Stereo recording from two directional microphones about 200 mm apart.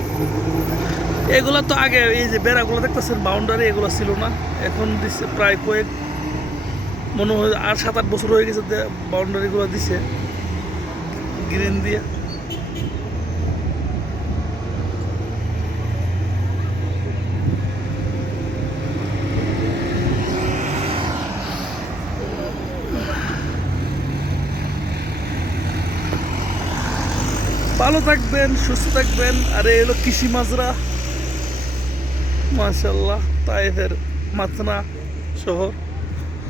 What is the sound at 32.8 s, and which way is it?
Speech, 10° right (ahead or behind).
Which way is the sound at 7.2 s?
5° right (ahead or behind).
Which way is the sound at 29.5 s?
10° right (ahead or behind).